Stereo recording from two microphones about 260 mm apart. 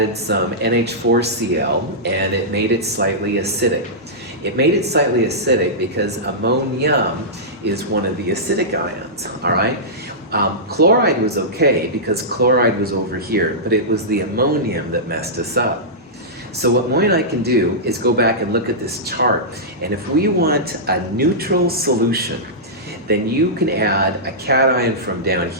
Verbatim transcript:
some N H four C l and it made it slightly acidic. It made it slightly acidic because ammonium is one of the acidic ions, all right? Um, chloride was okay because chloride was over here, but it was the ammonium that messed us up. So what Moy and I can do is go back and look at this chart, and if we want a neutral solution, then you can add a cation from down here.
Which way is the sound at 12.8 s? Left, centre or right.
Right.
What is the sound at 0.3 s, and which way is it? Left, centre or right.
Speech, right.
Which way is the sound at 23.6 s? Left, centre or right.
Right.